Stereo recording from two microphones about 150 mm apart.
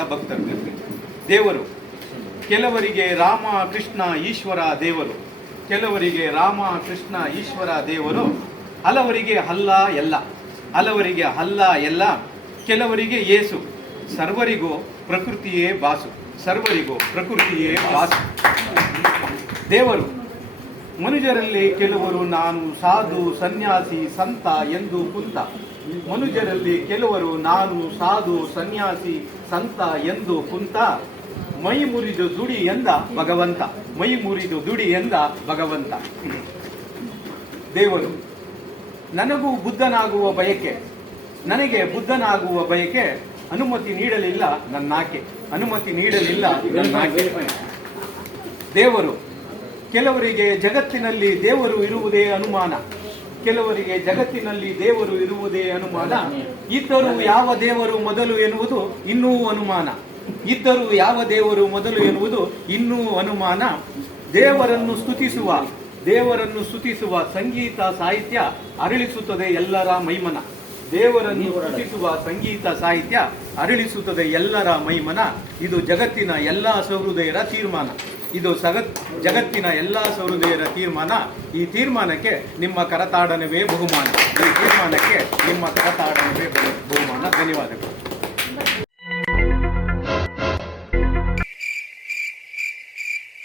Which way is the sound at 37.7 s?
20° right (ahead or behind).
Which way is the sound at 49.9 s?
20° right (ahead or behind).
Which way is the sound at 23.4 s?
20° right (ahead or behind).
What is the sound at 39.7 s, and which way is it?
A man's voice, 20° right (ahead or behind).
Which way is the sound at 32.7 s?
15° right (ahead or behind).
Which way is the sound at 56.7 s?
15° right (ahead or behind).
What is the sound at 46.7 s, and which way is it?
A man's voice, 25° right (ahead or behind).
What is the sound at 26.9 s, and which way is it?
A man's voice, 20° right (ahead or behind).